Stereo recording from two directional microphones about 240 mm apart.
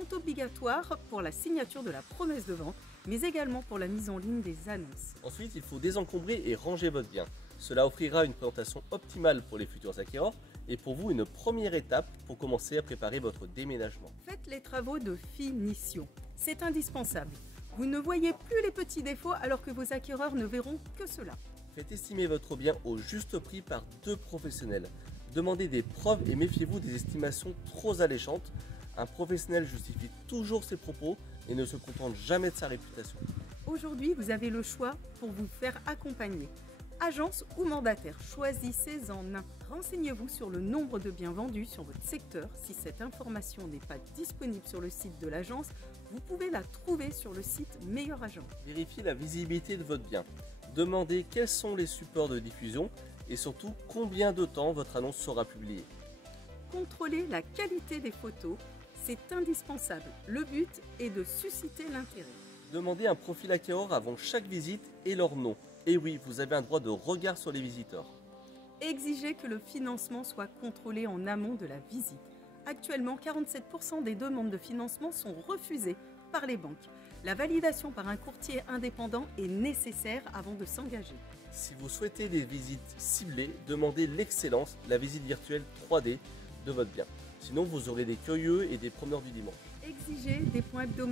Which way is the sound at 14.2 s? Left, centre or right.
Centre.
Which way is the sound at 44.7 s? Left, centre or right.
Centre.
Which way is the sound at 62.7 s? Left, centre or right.
Centre.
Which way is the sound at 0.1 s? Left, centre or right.
Centre.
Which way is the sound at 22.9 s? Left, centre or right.
Centre.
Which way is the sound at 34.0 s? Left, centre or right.
Centre.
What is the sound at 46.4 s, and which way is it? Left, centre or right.
Speech, centre.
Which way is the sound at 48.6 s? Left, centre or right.
Centre.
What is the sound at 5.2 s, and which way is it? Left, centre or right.
Speech, centre.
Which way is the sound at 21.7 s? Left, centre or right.
Centre.